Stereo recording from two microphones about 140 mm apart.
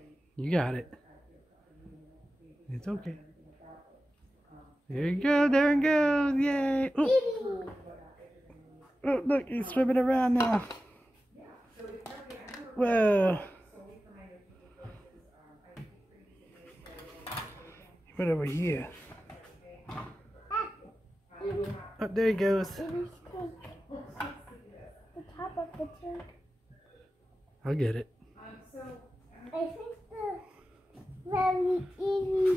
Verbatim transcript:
You got it. It's okay. There you go. There it goes. Yay. Oh, oh look, he's swimming around now. Whoa. He went over here. Oh, there he goes. The top of the tank. I'll get it. I think the very easy.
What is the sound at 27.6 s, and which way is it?
Speech, 5° left (ahead or behind).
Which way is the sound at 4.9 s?
5° left (ahead or behind).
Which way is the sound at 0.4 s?
5° left (ahead or behind).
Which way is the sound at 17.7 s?
15° left (ahead or behind).